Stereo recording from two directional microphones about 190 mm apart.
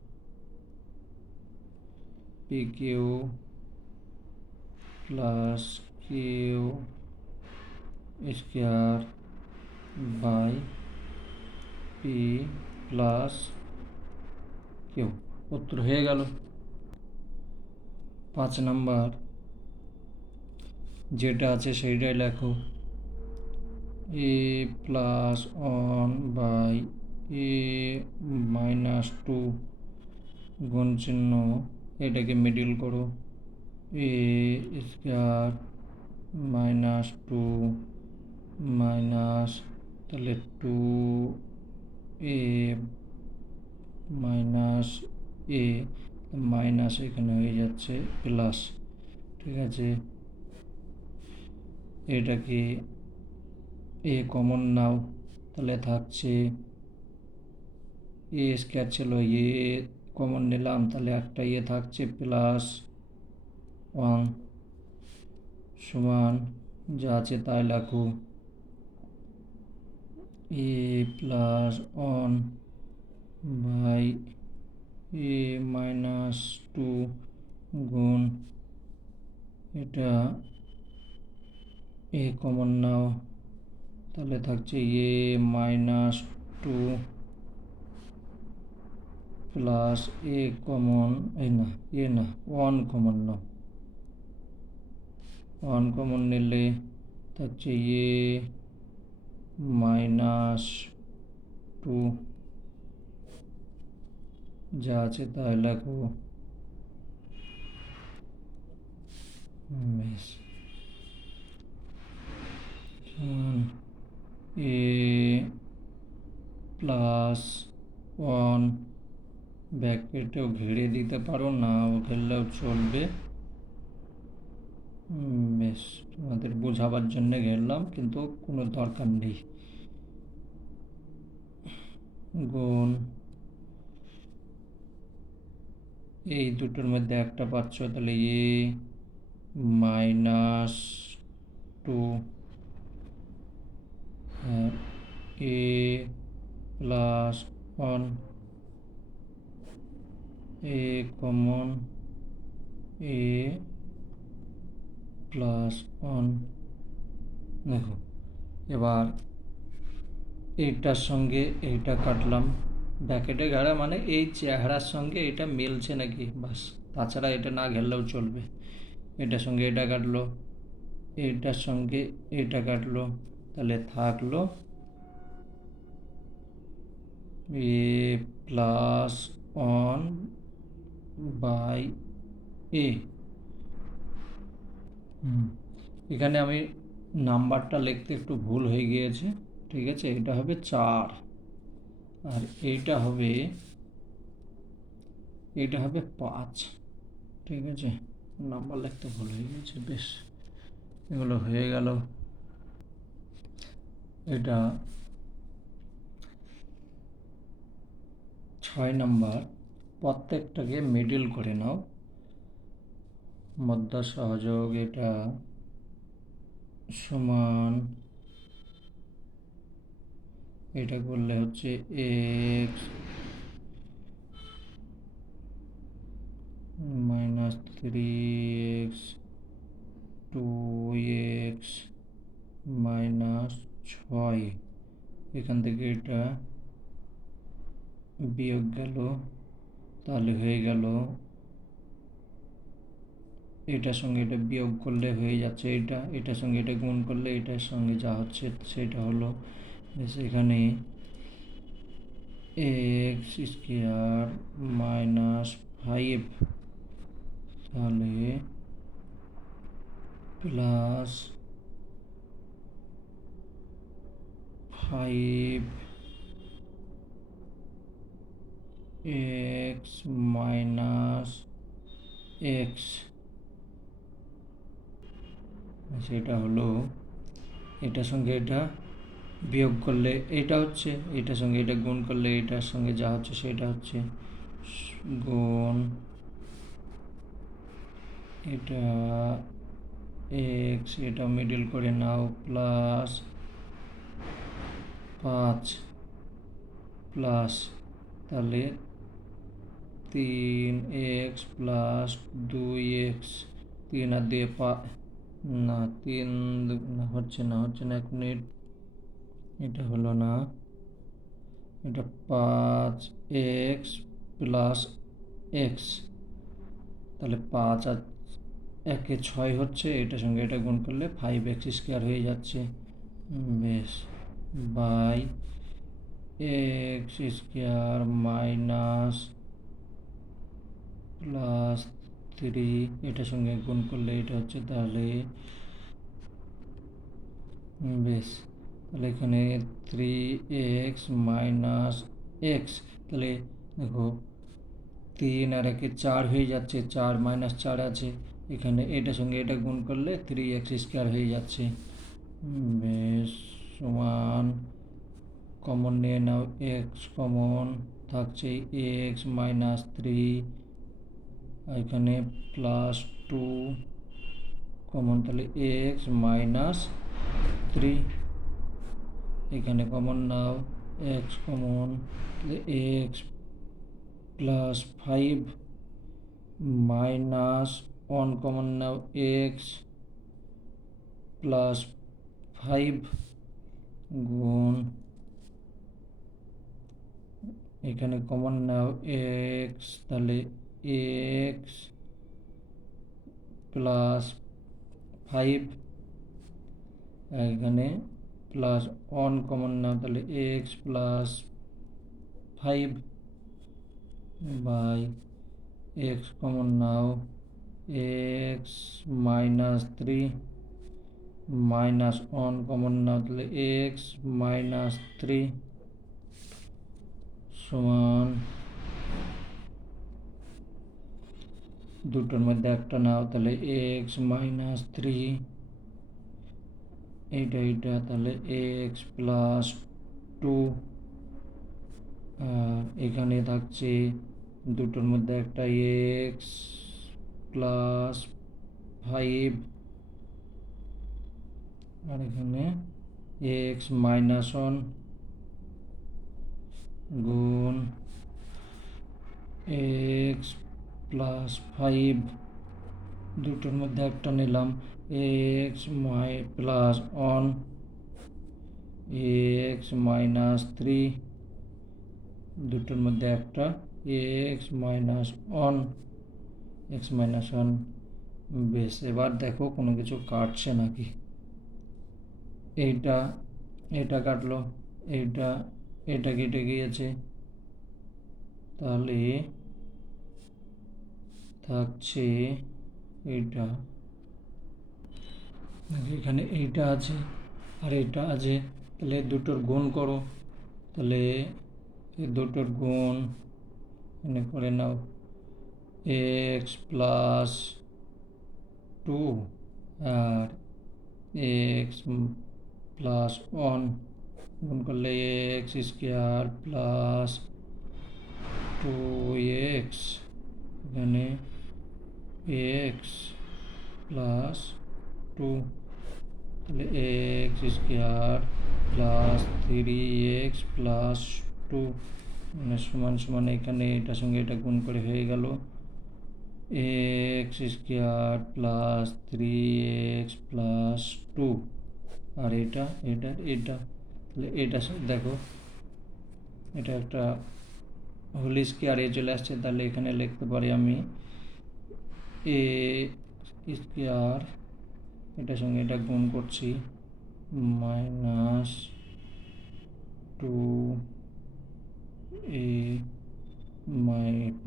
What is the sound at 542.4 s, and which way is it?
A man's voice, 40° right (ahead or behind).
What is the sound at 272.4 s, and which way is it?
Mantra, 40° right (ahead or behind).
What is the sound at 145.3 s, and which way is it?
Speech, 40° right (ahead or behind).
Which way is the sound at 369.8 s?
40° right (ahead or behind).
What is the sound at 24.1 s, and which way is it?
Mantra, 40° right (ahead or behind).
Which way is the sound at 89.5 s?
40° right (ahead or behind).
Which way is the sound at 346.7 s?
35° right (ahead or behind).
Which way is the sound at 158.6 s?
25° right (ahead or behind).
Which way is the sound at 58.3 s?
40° right (ahead or behind).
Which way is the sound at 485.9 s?
30° right (ahead or behind).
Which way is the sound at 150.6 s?
40° right (ahead or behind).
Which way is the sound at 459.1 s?
40° right (ahead or behind).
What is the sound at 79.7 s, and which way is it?
Speech, 40° right (ahead or behind).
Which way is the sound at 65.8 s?
40° right (ahead or behind).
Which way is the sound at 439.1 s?
40° right (ahead or behind).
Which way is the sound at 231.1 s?
45° right (ahead or behind).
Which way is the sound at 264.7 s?
40° right (ahead or behind).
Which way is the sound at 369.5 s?
40° right (ahead or behind).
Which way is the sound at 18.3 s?
35° right (ahead or behind).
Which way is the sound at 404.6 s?
35° right (ahead or behind).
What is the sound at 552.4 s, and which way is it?
A man's voice, 40° right (ahead or behind).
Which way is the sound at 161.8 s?
35° right (ahead or behind).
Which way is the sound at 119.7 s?
40° right (ahead or behind).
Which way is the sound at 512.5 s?
40° right (ahead or behind).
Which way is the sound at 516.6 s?
40° right (ahead or behind).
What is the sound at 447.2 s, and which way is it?
Speech, 40° right (ahead or behind).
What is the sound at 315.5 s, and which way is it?
Speech, 40° right (ahead or behind).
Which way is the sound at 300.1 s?
40° right (ahead or behind).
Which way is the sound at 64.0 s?
40° right (ahead or behind).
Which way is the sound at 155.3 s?
40° right (ahead or behind).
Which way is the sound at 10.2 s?
40° right (ahead or behind).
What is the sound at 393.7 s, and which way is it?
Speech, 40° right (ahead or behind).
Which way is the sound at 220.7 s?
45° right (ahead or behind).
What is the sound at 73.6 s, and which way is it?
Speech, 40° right (ahead or behind).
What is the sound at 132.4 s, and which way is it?
Speech, 40° right (ahead or behind).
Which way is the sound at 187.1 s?
35° right (ahead or behind).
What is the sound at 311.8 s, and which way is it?
Mantra, 40° right (ahead or behind).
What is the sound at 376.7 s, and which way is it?
Speech, 40° right (ahead or behind).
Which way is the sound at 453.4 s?
40° right (ahead or behind).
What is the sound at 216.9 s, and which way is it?
Mantra, 50° right (ahead or behind).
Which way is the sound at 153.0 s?
40° right (ahead or behind).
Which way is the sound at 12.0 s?
40° right (ahead or behind).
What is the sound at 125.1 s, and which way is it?
Speech, 40° right (ahead or behind).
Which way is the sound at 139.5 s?
40° right (ahead or behind).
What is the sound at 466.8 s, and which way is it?
Speech, 40° right (ahead or behind).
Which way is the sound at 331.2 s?
40° right (ahead or behind).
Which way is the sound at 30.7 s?
40° right (ahead or behind).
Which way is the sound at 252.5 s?
40° right (ahead or behind).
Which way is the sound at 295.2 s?
40° right (ahead or behind).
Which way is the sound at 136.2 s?
40° right (ahead or behind).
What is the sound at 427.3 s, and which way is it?
Speech, 40° right (ahead or behind).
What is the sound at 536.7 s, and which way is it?
A man's voice, 35° right (ahead or behind).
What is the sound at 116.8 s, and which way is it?
Speech, 40° right (ahead or behind).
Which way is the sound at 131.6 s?
40° right (ahead or behind).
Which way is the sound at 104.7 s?
40° right (ahead or behind).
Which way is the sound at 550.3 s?
40° right (ahead or behind).